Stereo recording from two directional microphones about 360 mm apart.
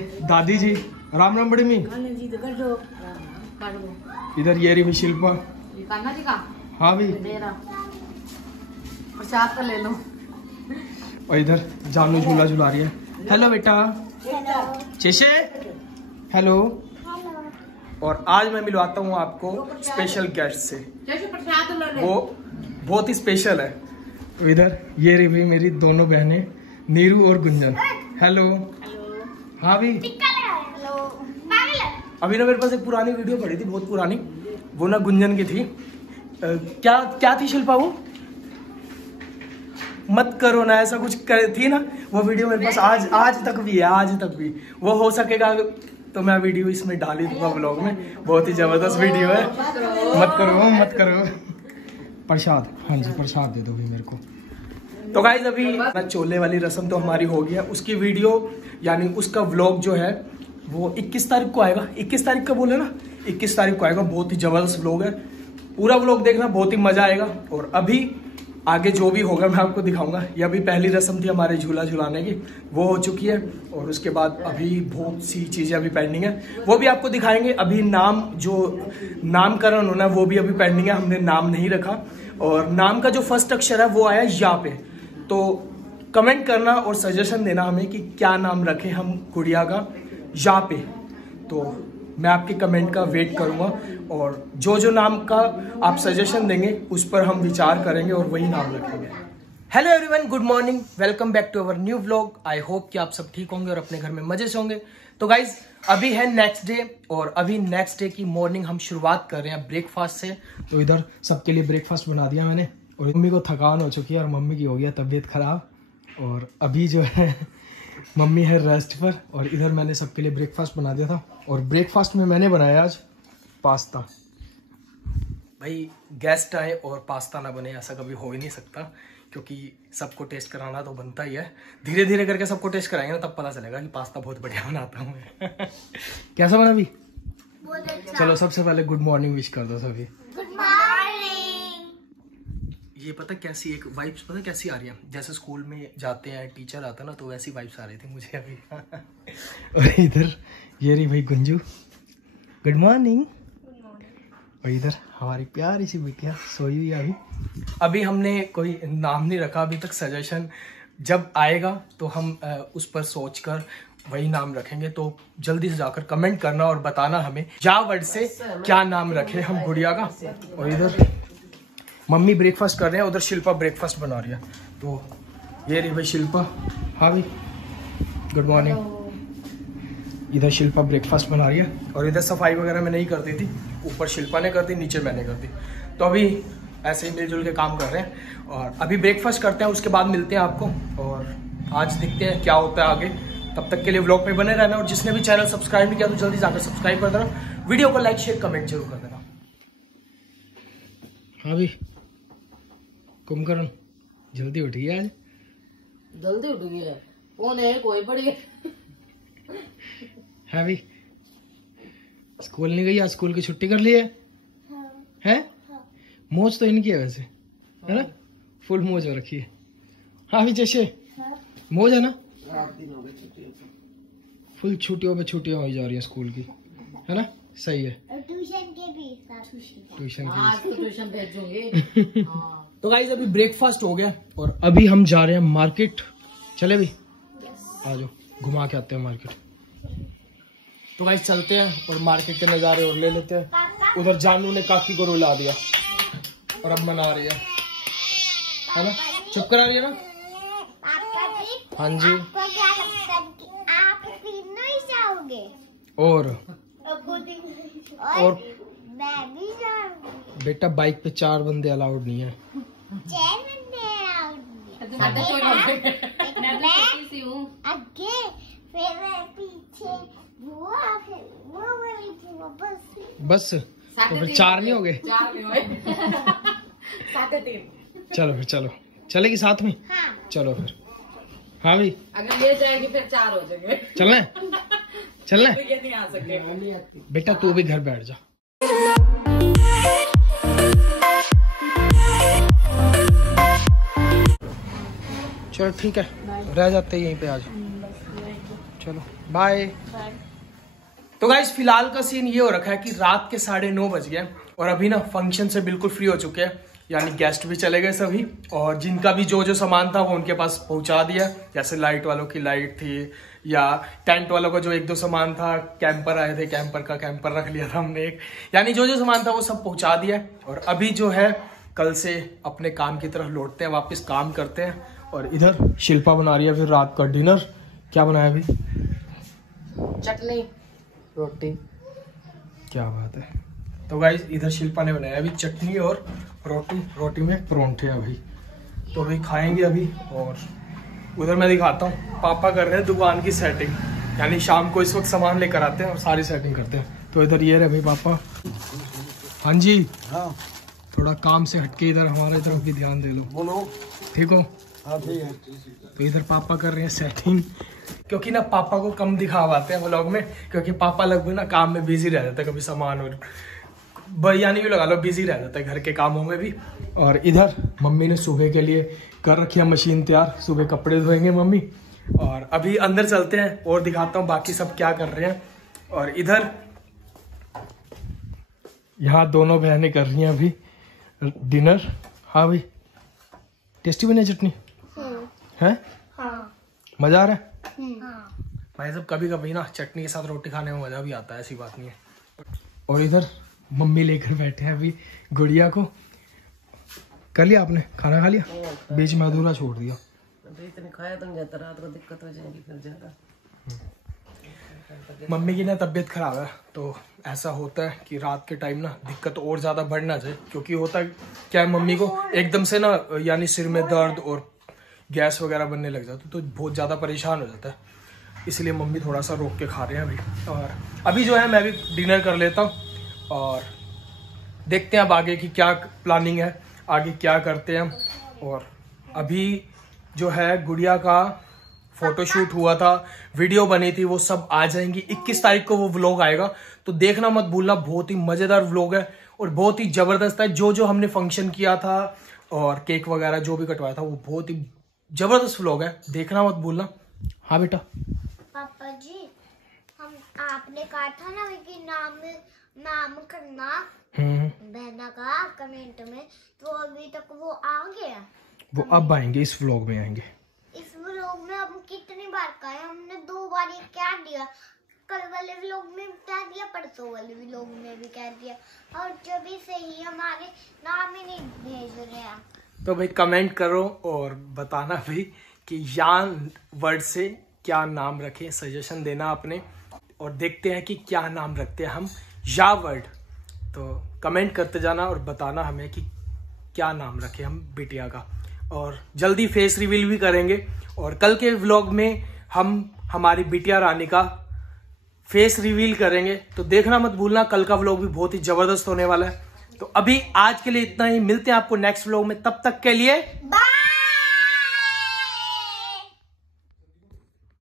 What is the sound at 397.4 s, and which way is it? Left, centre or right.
Speech, left.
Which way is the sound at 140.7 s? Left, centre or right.
Centre.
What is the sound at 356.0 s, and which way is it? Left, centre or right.
Speech, left.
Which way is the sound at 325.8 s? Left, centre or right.
Centre.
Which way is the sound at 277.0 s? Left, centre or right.
Centre.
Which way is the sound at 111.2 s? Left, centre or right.
Centre.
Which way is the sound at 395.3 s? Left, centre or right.
Left.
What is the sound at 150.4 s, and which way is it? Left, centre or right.
Speech, left.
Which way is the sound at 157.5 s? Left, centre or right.
Centre.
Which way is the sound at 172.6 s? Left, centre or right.
Centre.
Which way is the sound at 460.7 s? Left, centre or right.
Centre.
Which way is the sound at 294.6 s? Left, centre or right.
Right.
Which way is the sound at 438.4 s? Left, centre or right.
Centre.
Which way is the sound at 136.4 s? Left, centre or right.
Centre.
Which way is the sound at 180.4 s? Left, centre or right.
Centre.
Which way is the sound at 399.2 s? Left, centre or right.
Centre.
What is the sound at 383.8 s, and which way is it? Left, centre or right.
A man's voice, centre.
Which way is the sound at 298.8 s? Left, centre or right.
Centre.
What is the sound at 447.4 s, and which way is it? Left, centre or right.
Speech, centre.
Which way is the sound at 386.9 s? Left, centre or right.
Centre.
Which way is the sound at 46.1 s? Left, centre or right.
Centre.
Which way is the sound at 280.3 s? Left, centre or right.
Centre.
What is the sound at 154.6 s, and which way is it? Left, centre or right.
Speech, centre.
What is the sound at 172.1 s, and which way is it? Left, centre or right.
Speech, left.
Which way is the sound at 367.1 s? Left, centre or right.
Centre.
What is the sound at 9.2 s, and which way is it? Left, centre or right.
A woman's voice, centre.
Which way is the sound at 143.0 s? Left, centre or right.
Centre.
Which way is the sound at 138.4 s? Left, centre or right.
Left.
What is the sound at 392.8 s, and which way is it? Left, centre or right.
Speech, centre.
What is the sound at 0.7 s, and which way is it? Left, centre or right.
Speech, left.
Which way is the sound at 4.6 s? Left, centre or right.
Centre.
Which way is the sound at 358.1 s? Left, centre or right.
Centre.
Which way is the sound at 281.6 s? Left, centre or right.
Centre.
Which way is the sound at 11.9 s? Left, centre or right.
Left.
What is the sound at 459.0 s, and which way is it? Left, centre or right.
Speech, left.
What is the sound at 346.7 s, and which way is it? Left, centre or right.
Speech, left.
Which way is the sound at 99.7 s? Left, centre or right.
Centre.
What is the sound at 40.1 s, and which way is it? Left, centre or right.
Speech, centre.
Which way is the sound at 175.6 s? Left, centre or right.
Centre.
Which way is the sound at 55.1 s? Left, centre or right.
Centre.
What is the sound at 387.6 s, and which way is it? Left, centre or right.
A child's voice, centre.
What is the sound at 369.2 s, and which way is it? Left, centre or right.
A man's voice, centre.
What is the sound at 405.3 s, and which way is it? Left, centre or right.
Speech, centre.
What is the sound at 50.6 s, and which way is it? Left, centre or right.
Speech, left.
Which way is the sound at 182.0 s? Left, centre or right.
Centre.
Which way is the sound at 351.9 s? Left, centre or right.
Left.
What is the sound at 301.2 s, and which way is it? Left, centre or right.
A man's voice, centre.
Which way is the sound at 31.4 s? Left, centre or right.
Centre.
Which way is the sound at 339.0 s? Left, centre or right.
Centre.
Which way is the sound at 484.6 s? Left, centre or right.
Centre.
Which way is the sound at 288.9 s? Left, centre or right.
Centre.